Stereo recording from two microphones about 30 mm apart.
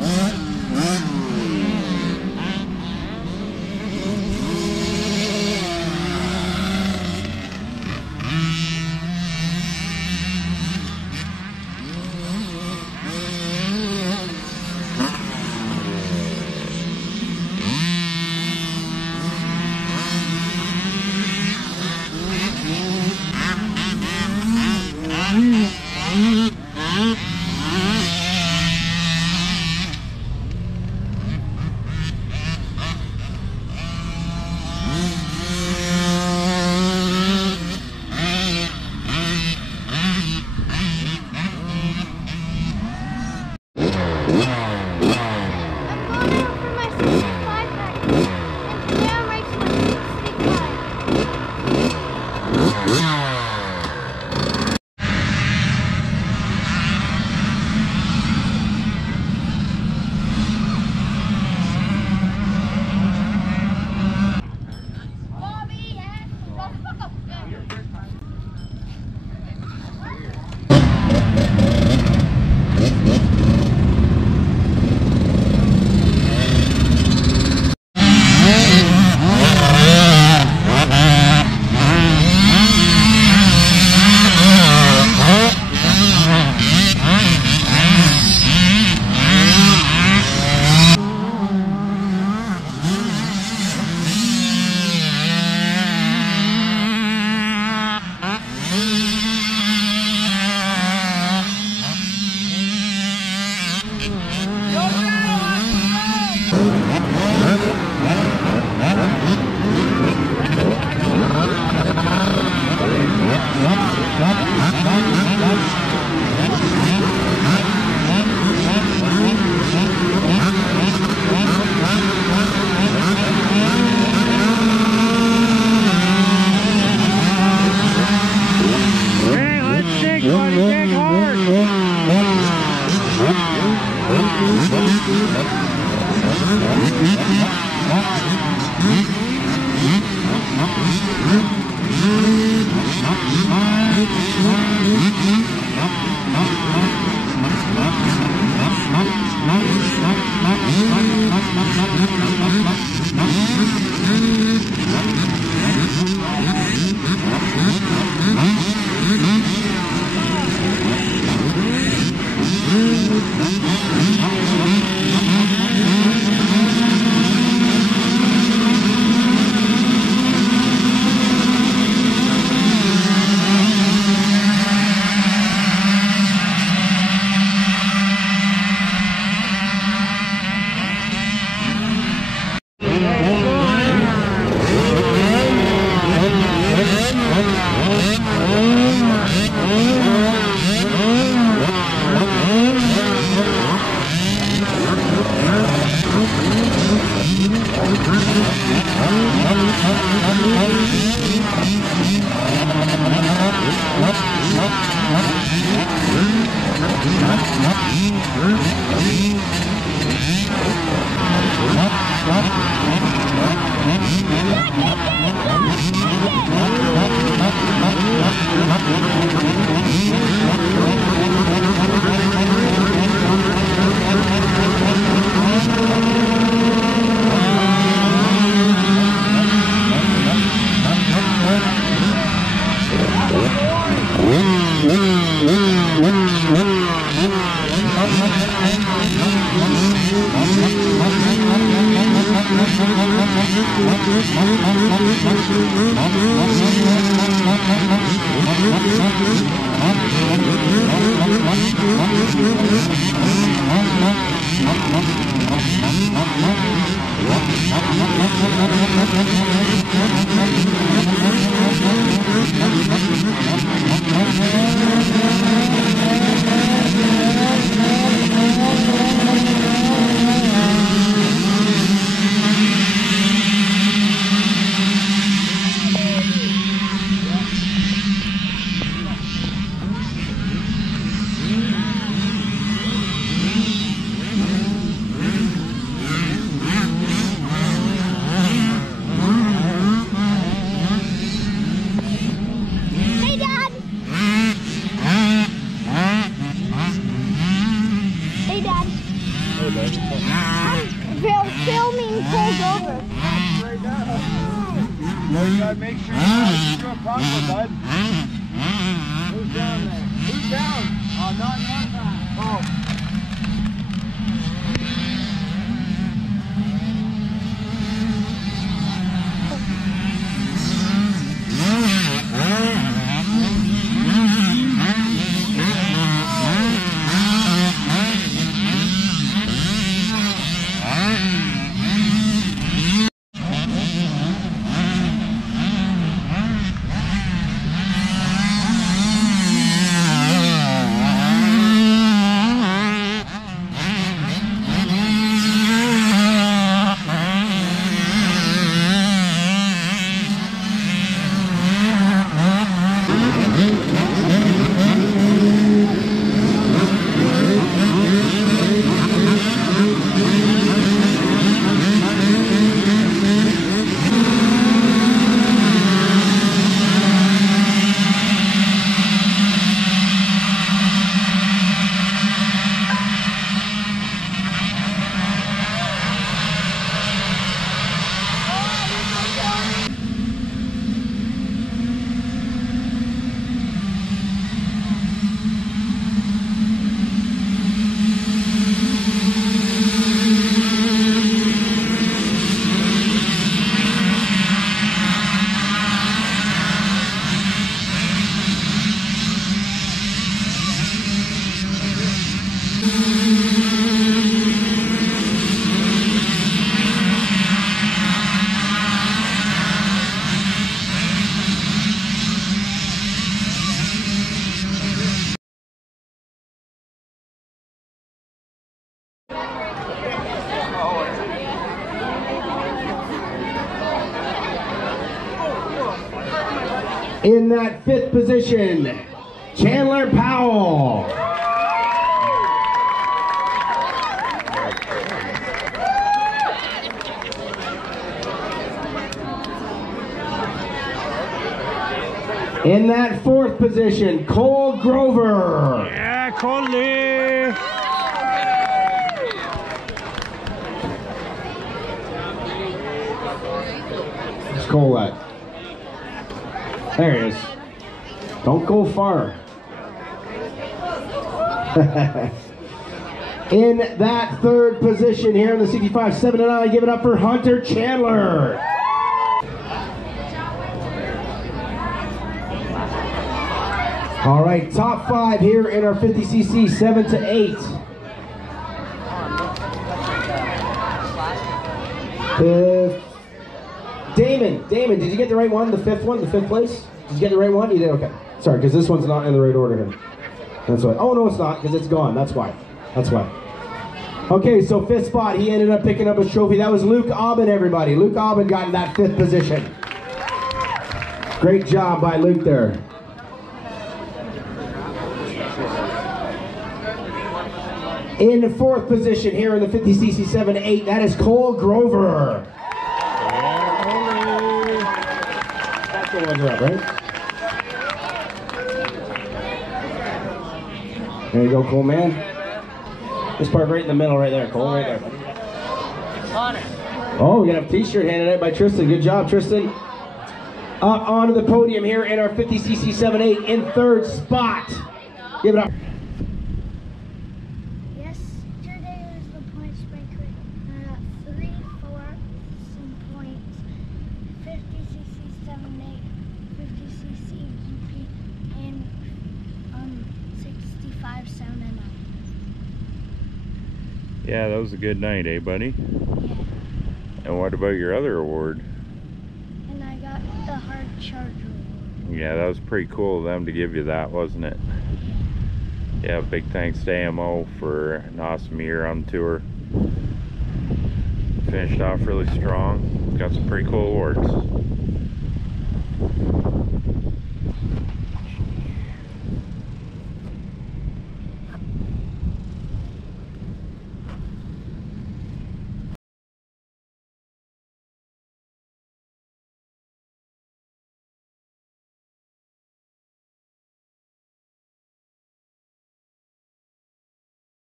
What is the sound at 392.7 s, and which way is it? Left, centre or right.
Vehicle, left.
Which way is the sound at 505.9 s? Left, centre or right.
Left.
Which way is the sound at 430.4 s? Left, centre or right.
Left.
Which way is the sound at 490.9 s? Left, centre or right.
Left.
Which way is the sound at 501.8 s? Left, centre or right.
Left.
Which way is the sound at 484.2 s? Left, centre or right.
Left.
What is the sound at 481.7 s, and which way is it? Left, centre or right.
Run, left.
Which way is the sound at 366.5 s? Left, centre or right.
Centre.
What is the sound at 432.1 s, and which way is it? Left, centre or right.
Crowd, left.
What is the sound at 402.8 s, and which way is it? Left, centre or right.
Music, left.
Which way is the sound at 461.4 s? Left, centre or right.
Left.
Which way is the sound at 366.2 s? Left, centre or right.
Left.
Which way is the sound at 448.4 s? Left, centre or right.
Left.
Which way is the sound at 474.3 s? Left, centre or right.
Left.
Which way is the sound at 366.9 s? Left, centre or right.
Left.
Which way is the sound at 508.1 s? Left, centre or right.
Left.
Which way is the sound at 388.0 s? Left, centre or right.
Left.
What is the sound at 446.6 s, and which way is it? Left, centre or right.
Music, left.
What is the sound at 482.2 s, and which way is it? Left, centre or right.
Children playing, left.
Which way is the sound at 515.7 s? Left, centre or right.
Left.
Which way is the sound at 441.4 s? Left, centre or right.
Left.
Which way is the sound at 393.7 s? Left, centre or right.
Left.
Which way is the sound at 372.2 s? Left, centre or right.
Left.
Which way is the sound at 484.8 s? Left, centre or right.
Left.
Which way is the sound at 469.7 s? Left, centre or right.
Centre.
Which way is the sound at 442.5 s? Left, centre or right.
Left.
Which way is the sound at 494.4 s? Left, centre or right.
Left.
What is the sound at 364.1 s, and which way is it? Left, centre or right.
Vehicle, left.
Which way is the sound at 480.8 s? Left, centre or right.
Centre.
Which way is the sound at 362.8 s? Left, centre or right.
Centre.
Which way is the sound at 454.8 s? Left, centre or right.
Left.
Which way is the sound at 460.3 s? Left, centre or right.
Left.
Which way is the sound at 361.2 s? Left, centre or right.
Left.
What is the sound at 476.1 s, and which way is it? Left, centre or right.
Speech, left.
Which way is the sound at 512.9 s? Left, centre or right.
Left.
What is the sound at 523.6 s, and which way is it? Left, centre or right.
Speech, left.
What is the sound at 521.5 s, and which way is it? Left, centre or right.
Speech, left.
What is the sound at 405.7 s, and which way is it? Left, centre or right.
Vehicle, left.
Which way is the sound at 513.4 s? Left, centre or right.
Left.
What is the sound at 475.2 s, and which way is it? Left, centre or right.
A man's voice, left.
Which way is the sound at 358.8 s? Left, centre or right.
Centre.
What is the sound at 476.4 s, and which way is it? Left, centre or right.
A man's voice, left.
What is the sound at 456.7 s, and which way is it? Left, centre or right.
Speech, left.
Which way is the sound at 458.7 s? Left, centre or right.
Left.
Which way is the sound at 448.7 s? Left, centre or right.
Left.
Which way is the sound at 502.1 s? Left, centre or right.
Left.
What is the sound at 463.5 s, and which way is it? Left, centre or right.
A man's voice, left.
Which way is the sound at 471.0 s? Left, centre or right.
Left.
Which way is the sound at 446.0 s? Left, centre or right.
Left.